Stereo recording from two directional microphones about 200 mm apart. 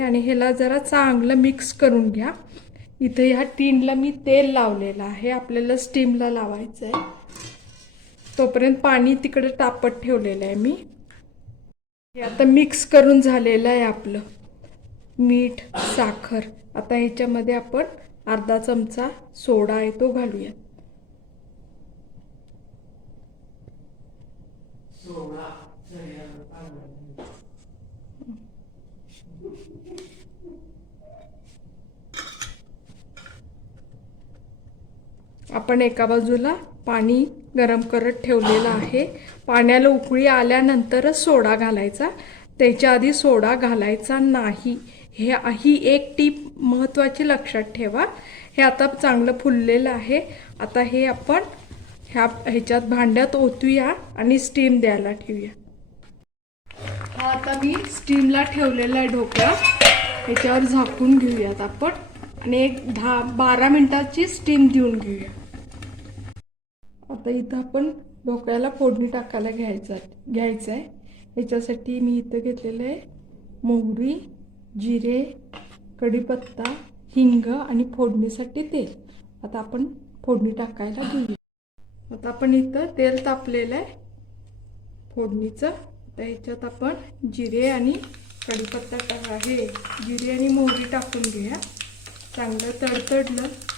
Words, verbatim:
आणि ह्याला जरा चांगलं मिक्स करून घ्या. इथे ह्या टीनला मी तेल लावलेलं आहे, आपल्याला स्टीमला लावायचं आहे. तोपर्यंत पाणी तिकडे तापत ठेवलेलं आहे मी. हे आता मिक्स करून झालेलं आहे आपलं मीठ साखर. आता ह्याच्यामध्ये आपण अर्धा चमचा सोडा आहे तो घालूया. आपण एका बाजूला पाणी गरम करत ठेवलेलं आहे. पाण्याला उकळी आल्यानंतरच सोडा घालायचा, त्याच्या आधी सोडा घालायचा नाही. हे ही एक टीप महत्त्वाची लक्षात ठेवा. हे आता चांगलं फुललेलं आहे. आता हे आपण ह्या ह्याच्यात भांड्यात ओतूया आणि स्टीम द्यायला ठेवूया. हा आता मी स्टीमला ठेवलेला आहे ढोकळा. ह्याच्यावर झाकून घेऊयात आपण आणि एक दहा बारा मिनिटाची स्टीम देऊन घेऊया. आता इथं आपण ढोकळ्याला फोडणी टाकायला घ्यायचं घ्यायचं आहे. ह्याच्यासाठी मी इथं घेतलेलं आहे मोहरी, जिरे, कढीपत्ता, हिंग आणि फोडणीसाठी तेल. आता आपण फोडणी टाकायला घेऊया. आता आपण इथं तेल तापलेलं आहे फोडणीचं. आता ह्याच्यात आपण जिरे आणि कढीपत्ता टाका हे जिरे आणि मोहरी टाकून घेऊया. चांगलं तडतडलं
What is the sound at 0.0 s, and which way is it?
A woman's voice, 55° left (ahead or behind).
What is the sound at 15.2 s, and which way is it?
A woman's voice, 50° left (ahead or behind).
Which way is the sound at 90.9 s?
55° left (ahead or behind).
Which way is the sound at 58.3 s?
35° right (ahead or behind).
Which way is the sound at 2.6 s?
55° left (ahead or behind).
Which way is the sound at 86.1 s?
60° left (ahead or behind).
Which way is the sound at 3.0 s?
45° left (ahead or behind).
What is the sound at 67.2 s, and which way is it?
A woman's voice, 25° right (ahead or behind).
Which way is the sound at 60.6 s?
30° right (ahead or behind).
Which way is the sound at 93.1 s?
60° left (ahead or behind).